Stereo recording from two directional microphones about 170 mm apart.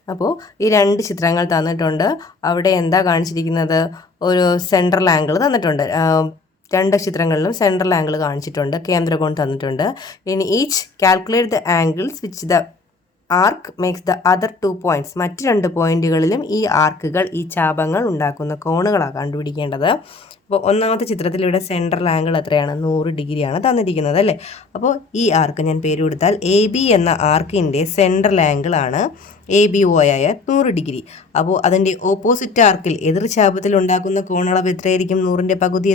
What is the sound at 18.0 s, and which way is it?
Speech, 15° left (ahead or behind).